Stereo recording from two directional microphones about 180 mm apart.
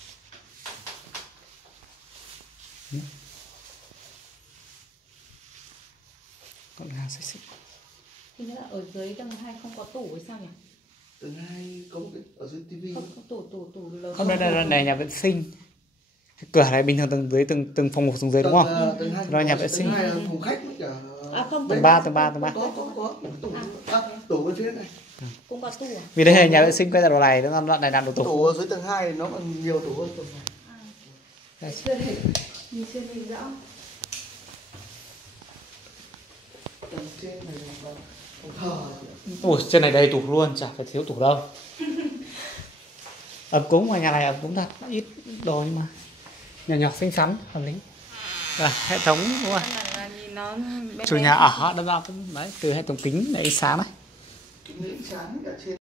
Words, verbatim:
Còn hàng xích xích. Thì là ở dưới tầng hai không có tủ hay sao nhỉ? Tầng hai có một cái ở dưới tivi. Không có tủ tủ tủ lớn. Không, đây là này nhà vệ sinh. Cái cửa này bình thường tầng dưới từng từng phòng ngủ tầng dưới đúng không? Tầng hai là nhà vệ sinh. Tầng hai là phòng khách với cả à, không, tầng ba tầng ba tầng ba. Có có có tủ à. À, tủ bên phía này. Ừ. Cũng có tủ à? Vì đây là nhà vệ sinh quay ra đồ này, nó đoạn này làm đồ tủ. Tủ ở dưới tầng hai nó còn nhiều tủ hơn tầng này. À. Đây. Chưa thấy. Nhìn chưa nhìn rõ. Tầng trên này là phòng thờ. Ủa, trên này đầy tủ luôn, chả phải thiếu tủ đâu. Ấm cúng ngoài nhà này ấm cúng thật, ít đồ nhưng mà nhỏ nhỏ xinh xắn, hợp lý. À, hệ thống đúng không? Nó chủ nhà ở đâm ra cũng đấy, từ hệ thống kính để ánh sáng đấy. Kính sáng cả trên.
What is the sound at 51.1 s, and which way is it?
Speech, 20° left (ahead or behind).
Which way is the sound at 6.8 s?
50° left (ahead or behind).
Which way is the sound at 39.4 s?
30° left (ahead or behind).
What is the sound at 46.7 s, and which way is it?
Speech, 60° left (ahead or behind).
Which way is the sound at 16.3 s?
50° left (ahead or behind).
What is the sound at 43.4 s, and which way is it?
Speech, 50° left (ahead or behind).